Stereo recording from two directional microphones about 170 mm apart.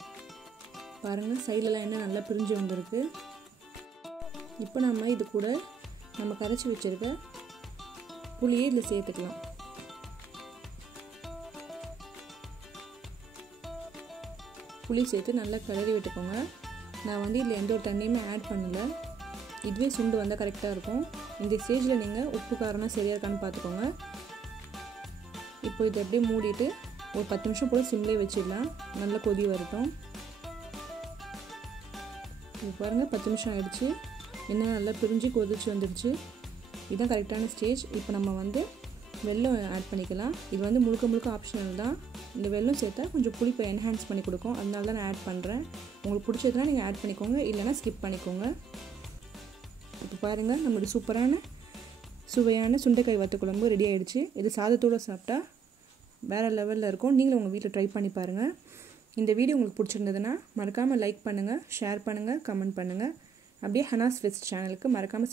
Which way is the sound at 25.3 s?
Centre (ahead or behind).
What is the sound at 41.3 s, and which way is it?
Speech, 20° right (ahead or behind).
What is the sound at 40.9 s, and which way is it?
Speech, centre (ahead or behind).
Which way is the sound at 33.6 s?
Centre (ahead or behind).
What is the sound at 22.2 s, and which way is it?
Speech, centre (ahead or behind).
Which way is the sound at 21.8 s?
20° right (ahead or behind).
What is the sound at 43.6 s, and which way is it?
Speech, 20° right (ahead or behind).